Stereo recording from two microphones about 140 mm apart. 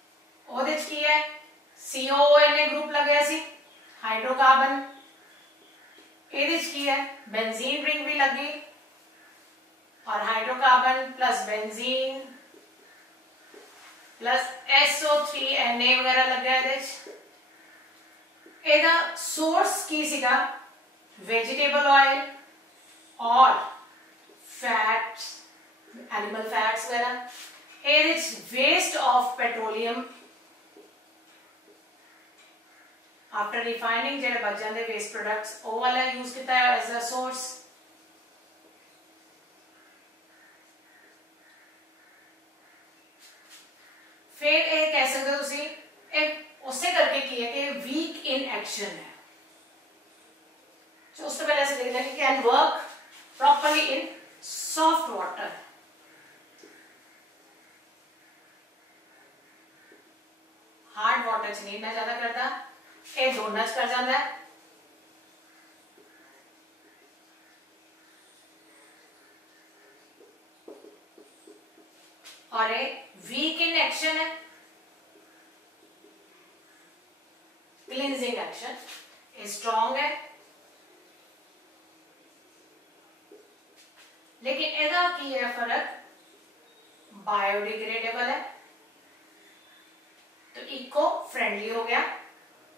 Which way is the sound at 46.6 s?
5° right (ahead or behind).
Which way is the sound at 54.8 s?
10° right (ahead or behind).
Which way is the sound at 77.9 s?
10° right (ahead or behind).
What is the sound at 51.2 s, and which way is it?
A woman's voice, 5° right (ahead or behind).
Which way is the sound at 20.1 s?
15° right (ahead or behind).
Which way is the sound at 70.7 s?
15° right (ahead or behind).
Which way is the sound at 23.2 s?
5° right (ahead or behind).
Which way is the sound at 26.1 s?
5° right (ahead or behind).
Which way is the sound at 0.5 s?
10° right (ahead or behind).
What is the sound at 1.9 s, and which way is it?
A woman's voice, 15° right (ahead or behind).